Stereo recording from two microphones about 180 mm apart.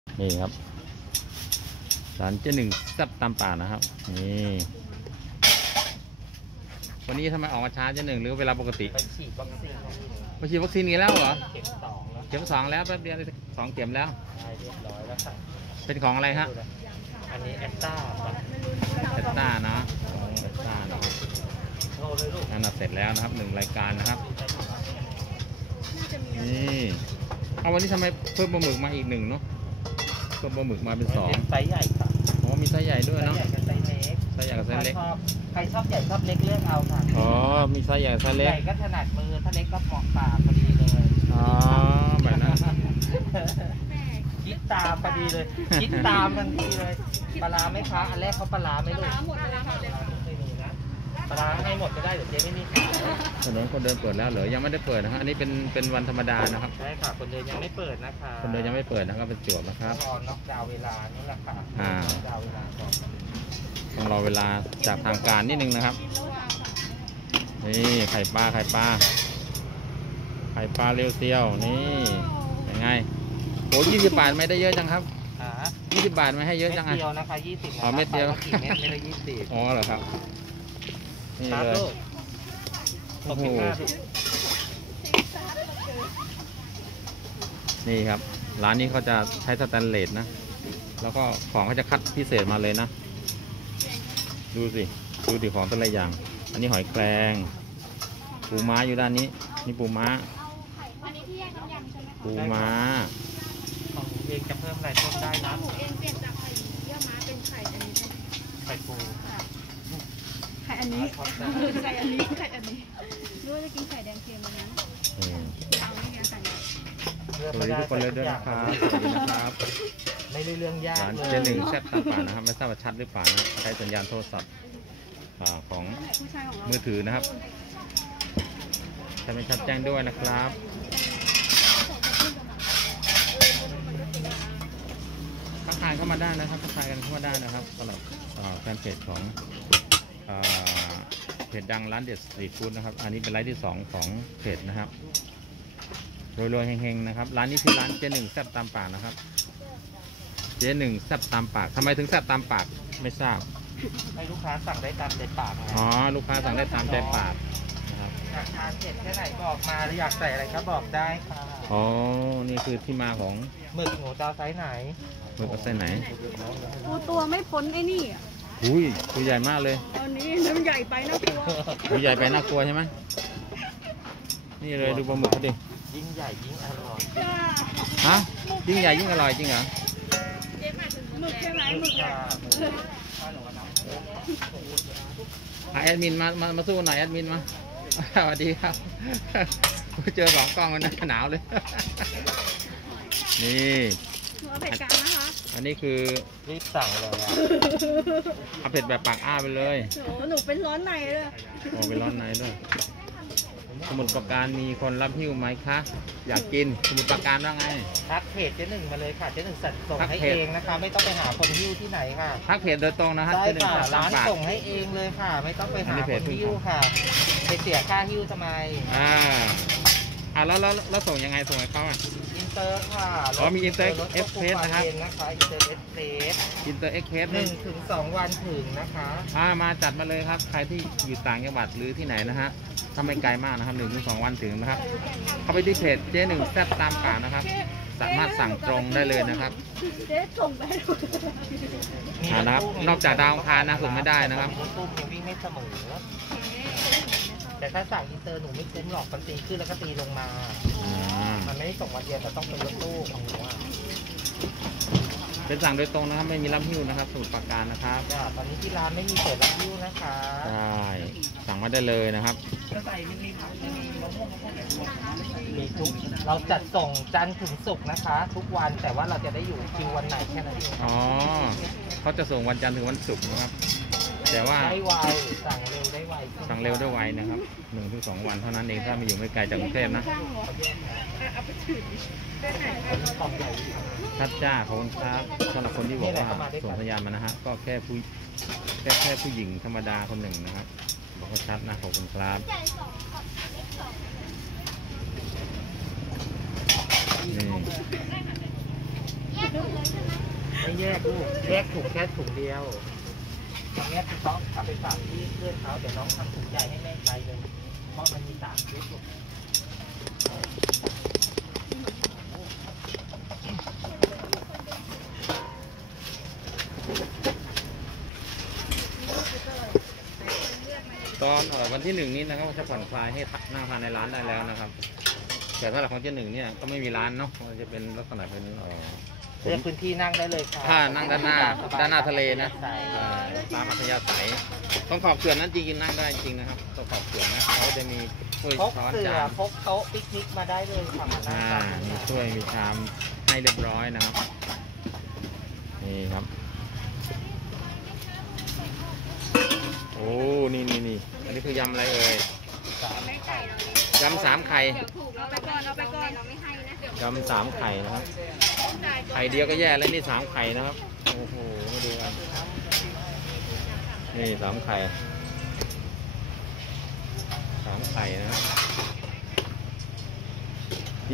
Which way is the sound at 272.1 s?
75° right (ahead or behind).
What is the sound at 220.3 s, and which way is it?
Speech, 55° right (ahead or behind).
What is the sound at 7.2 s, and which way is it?
Speech, 60° right (ahead or behind).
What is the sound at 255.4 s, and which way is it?
Speech, 60° right (ahead or behind).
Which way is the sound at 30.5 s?
65° right (ahead or behind).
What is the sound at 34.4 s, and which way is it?
Speech, 60° right (ahead or behind).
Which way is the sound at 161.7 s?
50° right (ahead or behind).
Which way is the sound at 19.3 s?
65° right (ahead or behind).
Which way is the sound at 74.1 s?
60° right (ahead or behind).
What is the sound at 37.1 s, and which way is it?
Speech, 35° right (ahead or behind).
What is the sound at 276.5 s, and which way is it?
Speech, 65° right (ahead or behind).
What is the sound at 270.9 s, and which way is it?
Speech, 65° right (ahead or behind).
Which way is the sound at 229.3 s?
60° right (ahead or behind).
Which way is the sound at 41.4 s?
25° right (ahead or behind).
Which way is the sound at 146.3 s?
55° right (ahead or behind).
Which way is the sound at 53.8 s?
65° right (ahead or behind).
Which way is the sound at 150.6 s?
65° right (ahead or behind).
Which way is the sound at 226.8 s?
60° right (ahead or behind).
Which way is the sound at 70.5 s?
50° right (ahead or behind).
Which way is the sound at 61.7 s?
60° right (ahead or behind).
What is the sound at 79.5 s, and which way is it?
Speech, 60° right (ahead or behind).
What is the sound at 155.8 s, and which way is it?
Speech, 50° right (ahead or behind).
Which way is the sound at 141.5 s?
60° right (ahead or behind).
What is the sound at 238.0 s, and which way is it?
Speech, 65° right (ahead or behind).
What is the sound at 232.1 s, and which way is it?
Speech, 60° right (ahead or behind).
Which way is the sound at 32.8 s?
60° right (ahead or behind).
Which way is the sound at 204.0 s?
65° right (ahead or behind).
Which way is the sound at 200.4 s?
60° left (ahead or behind).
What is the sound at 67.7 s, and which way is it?
Speech, 50° right (ahead or behind).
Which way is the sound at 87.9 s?
55° right (ahead or behind).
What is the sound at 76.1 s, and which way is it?
Speech, 60° right (ahead or behind).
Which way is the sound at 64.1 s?
55° right (ahead or behind).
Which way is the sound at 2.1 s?
45° right (ahead or behind).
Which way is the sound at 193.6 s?
65° right (ahead or behind).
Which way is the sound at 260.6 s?
45° right (ahead or behind).